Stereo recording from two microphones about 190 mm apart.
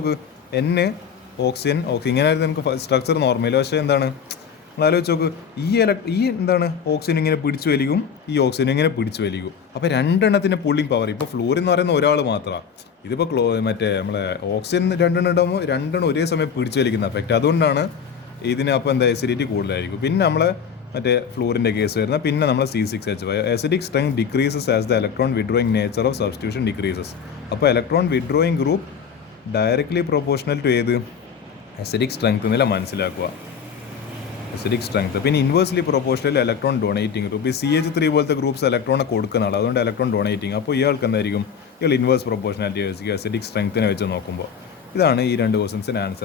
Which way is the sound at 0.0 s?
60° left (ahead or behind).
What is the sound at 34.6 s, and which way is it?
Speech, 60° left (ahead or behind).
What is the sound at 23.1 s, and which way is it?
Speech, 60° left (ahead or behind).